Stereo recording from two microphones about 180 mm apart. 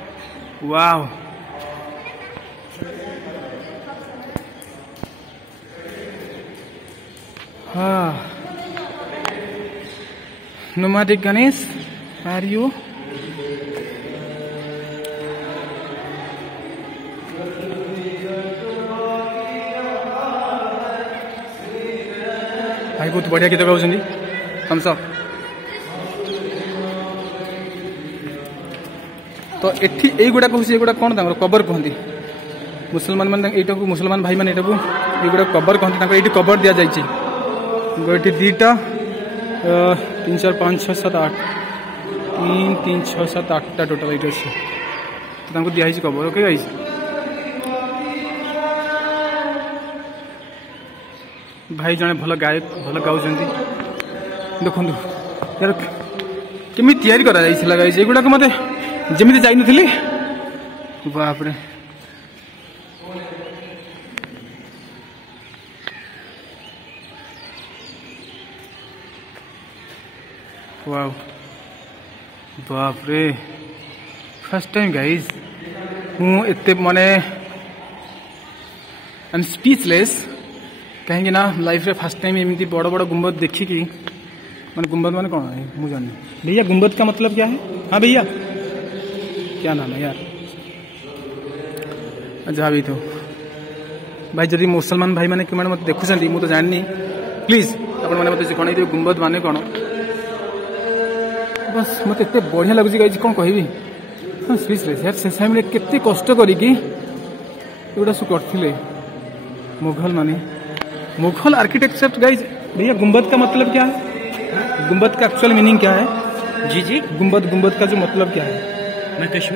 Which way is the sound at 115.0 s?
35° left (ahead or behind).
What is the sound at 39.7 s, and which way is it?
Speech, 30° left (ahead or behind).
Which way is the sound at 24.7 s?
20° left (ahead or behind).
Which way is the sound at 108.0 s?
10° left (ahead or behind).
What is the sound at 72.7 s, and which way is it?
A man's voice, 10° left (ahead or behind).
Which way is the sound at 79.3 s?
30° left (ahead or behind).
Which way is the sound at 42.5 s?
35° left (ahead or behind).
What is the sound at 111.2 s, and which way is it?
A man's voice, 25° left (ahead or behind).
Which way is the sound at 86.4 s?
45° left (ahead or behind).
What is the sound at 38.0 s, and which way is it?
A man's voice, 20° left (ahead or behind).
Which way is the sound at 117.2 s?
40° left (ahead or behind).